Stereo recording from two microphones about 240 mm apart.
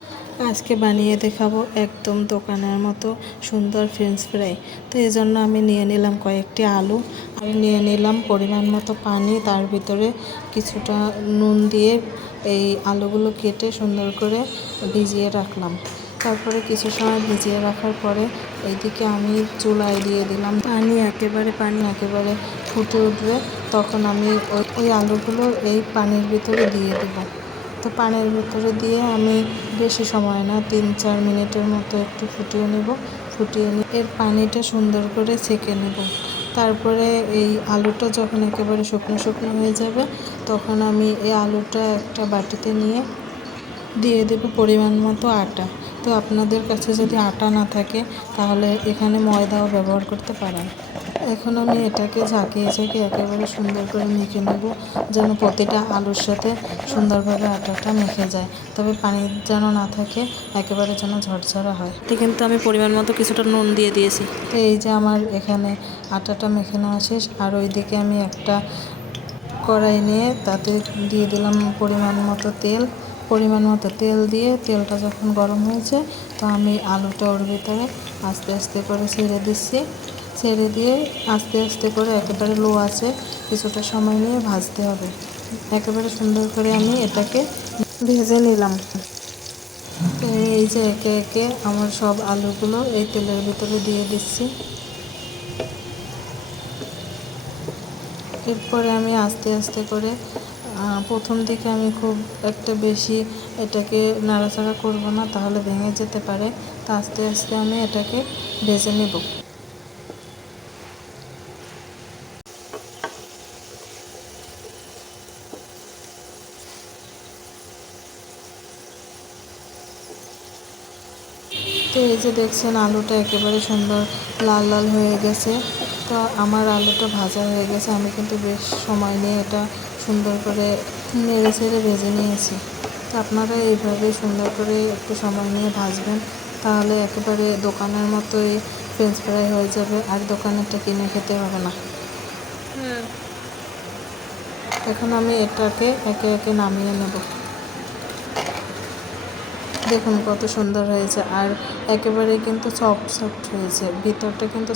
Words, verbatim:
আজকে বানিয়ে দেখাবো একদম দোকানের মতো সুন্দর ফ্রেঞ্চ ফ্রাই। তো এই জন্য আমি নিয়ে নিলাম কয়েকটি আলু আর নিয়ে নিলাম পরিমাণ মতো পানি, তার ভিতরে কিছুটা নুন দিয়ে এই আলুগুলো কেটে সুন্দর করে ভিজিয়ে রাখলাম। তারপরে কিছু সময় ভিজিয়ে রাখার পরে এইদিকে আমি চুলায় দিয়ে দিলাম পানি। একেবারে পানি একেবারে ফুটে উঠবে তখন আমি ওই ওই আলুগুলো এই পানির ভিতরে দিয়ে দেব। তো পানির ভিতরে দিয়ে আমি বেশি সময় না তিন চার মিনিটের মতো একটু ফুটিয়ে নেব। ফুটিয়ে নিয়ে এর পানিটা সুন্দর করে ছেঁকে নেব। তারপরে এই আলুটা যখন একেবারে শুকনো শুকনো হয়ে যাবে তখন আমি এই আলুটা একটা বাটিতে নিয়ে দিয়ে দেব পরিমাণ মতো আটা। তো আপনাদের কাছে যদি আটা না থাকে তাহলে এখানে ময়দাও ব্যবহার করতে পারেন। এখন আমি এটাকে ঝাঁকিয়ে ঝাঁকিয়ে একেবারে সুন্দর করে মেখে নেব, যেন প্রতিটা আলুর সাথে সুন্দরভাবে আটাটা মেখে যায়। তবে পানি যেন না থাকে, একেবারে যেন ঝরঝরা হয়। তো কিন্তু আমি পরিমাণ মতো কিছুটা নুন দিয়ে দিয়েছি। তো এই যে আমার এখানে আটাটা মেখে নেওয়া শেষ। আর ওইদিকে আমি একটা কড়াই নিয়ে তাতে দিয়ে দিলাম পরিমাণ মতো তেল। পরিমাণ মতো তেল দিয়ে তেলটা যখন গরম হয়েছে তো আমি আলুটা ওর ভিতরে আস্তে আস্তে করে ছেড়ে দিচ্ছি। ছেড়ে দিয়ে আস্তে আস্তে করে একেবারে লো আছে কিছুটা সময় নিয়ে ভাজতে হবে। একেবারে সুন্দর করে আমি এটাকে ভেজে নিলাম। এই যে একে একে আমার সব আলুগুলো এই তেলের ভিতরে দিয়ে দিচ্ছি। এরপরে আমি আস্তে আস্তে করে প্রথম দিকে আমি খুব একটা বেশি এটাকে নাড়াচাড়া করব না, তাহলে ভেঙে যেতে পারে। তো আস্তে আস্তে আমি এটাকে ভেজে নেব। তো এই যে দেখছেন আলুটা একেবারে সুন্দর লাল লাল হয়ে গেছে। তো আমার আলুটা ভাজা হয়ে গেছে। আমি কিন্তু বেশ সময় নিয়ে এটা সুন্দর করে নেড়ে ছেড়ে ভেজে নিয়েছি। তো আপনারা এইভাবে সুন্দর করে একটু সময় নিয়ে ভাজবেন, তাহলে একেবারে দোকানের মতোই ফ্রেঞ্চ ফ্রাই হয়ে যাবে, আর দোকানেরটা কিনে খেতে হবে না। এখন আমি এটাকে একে একে নামিয়ে নেব। দেখুন কত সুন্দর হয়েছে, আর একেবারে কিন্তু সফট সফট হয়েছে, ভিতরটা কিন্তু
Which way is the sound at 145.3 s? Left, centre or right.
Left.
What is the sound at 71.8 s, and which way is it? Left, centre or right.
A woman's voice, centre.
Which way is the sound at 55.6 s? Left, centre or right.
Left.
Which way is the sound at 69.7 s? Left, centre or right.
Left.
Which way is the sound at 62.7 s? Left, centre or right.
Left.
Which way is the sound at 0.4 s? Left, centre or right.
Left.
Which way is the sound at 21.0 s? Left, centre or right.
Left.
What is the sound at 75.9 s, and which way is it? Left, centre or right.
A woman's voice, left.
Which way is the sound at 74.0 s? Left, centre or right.
Left.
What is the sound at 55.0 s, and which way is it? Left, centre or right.
Speech, centre.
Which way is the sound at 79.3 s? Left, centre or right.
Left.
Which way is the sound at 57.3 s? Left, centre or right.
Centre.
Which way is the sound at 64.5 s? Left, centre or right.
Left.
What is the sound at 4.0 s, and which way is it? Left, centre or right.
A woman's voice, left.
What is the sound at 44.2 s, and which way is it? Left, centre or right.
A woman's voice, left.